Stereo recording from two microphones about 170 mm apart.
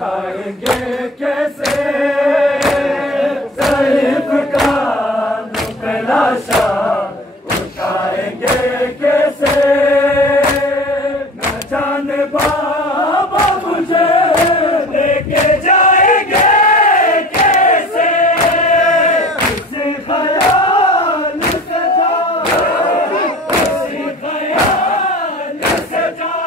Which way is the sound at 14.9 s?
50° left (ahead or behind).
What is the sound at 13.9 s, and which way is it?
Chant, 35° left (ahead or behind).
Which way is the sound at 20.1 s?
25° left (ahead or behind).